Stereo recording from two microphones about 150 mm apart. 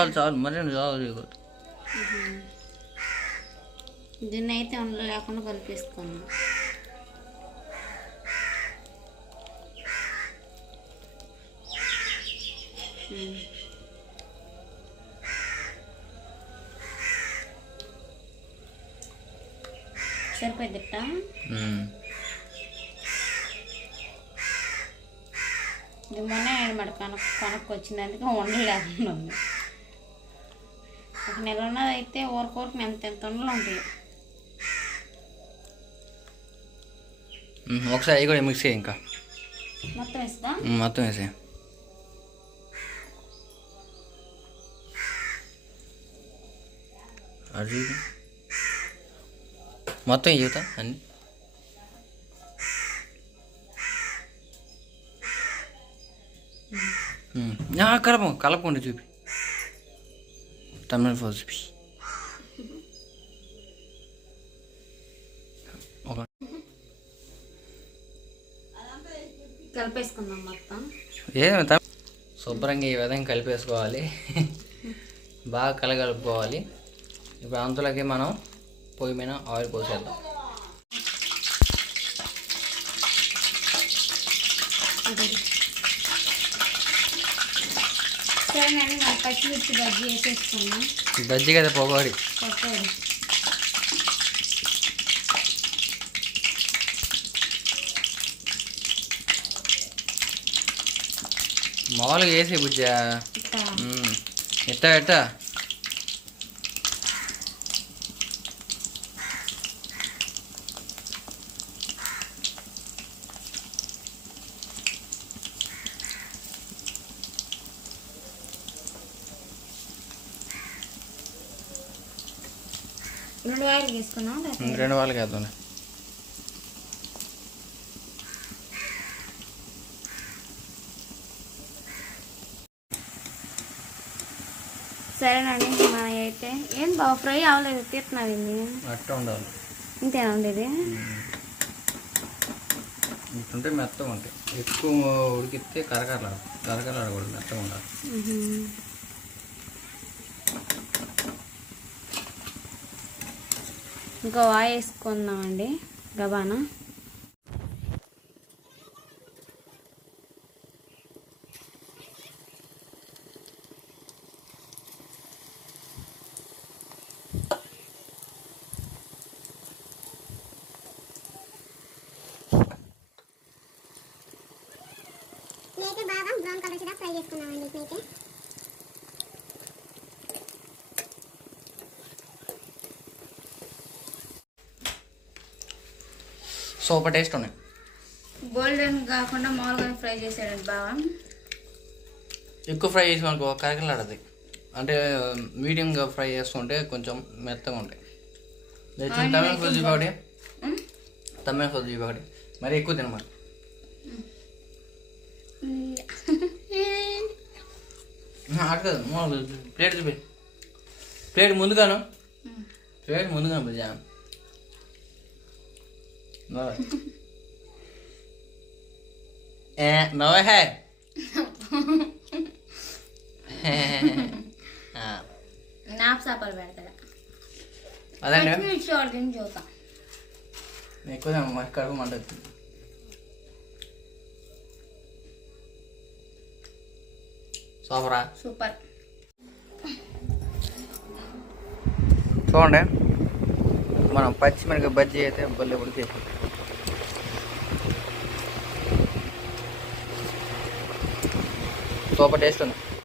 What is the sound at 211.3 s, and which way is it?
A man's voice, 20° left (ahead or behind).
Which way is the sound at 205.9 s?
Centre (ahead or behind).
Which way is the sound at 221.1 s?
15° right (ahead or behind).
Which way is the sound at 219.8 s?
5° left (ahead or behind).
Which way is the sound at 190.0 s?
15° right (ahead or behind).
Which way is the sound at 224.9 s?
5° left (ahead or behind).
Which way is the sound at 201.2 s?
10° left (ahead or behind).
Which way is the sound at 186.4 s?
5° right (ahead or behind).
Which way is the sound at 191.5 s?
10° left (ahead or behind).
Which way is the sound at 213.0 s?
20° left (ahead or behind).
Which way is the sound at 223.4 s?
5° left (ahead or behind).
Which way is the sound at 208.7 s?
Centre (ahead or behind).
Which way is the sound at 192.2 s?
10° left (ahead or behind).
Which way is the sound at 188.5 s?
15° right (ahead or behind).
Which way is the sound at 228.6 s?
20° right (ahead or behind).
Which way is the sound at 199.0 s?
15° left (ahead or behind).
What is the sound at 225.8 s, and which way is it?
A woman's voice, 25° right (ahead or behind).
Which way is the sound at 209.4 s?
10° left (ahead or behind).